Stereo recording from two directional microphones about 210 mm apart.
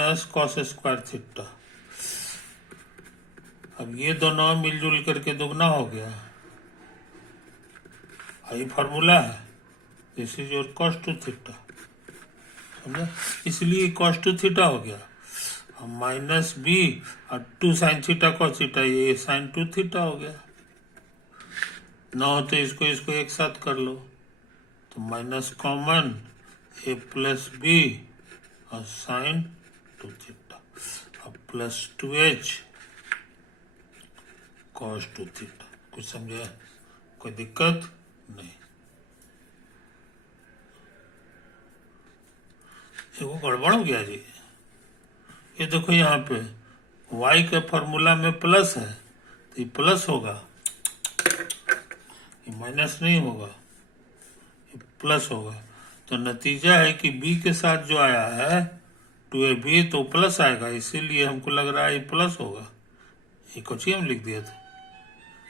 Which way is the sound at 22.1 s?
30° left (ahead or behind).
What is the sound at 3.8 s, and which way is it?
A man's voice, 30° left (ahead or behind).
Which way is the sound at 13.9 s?
30° left (ahead or behind).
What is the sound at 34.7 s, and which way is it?
Speech, 30° left (ahead or behind).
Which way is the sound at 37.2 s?
20° left (ahead or behind).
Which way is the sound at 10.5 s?
30° left (ahead or behind).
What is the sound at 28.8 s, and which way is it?
Speech, 30° left (ahead or behind).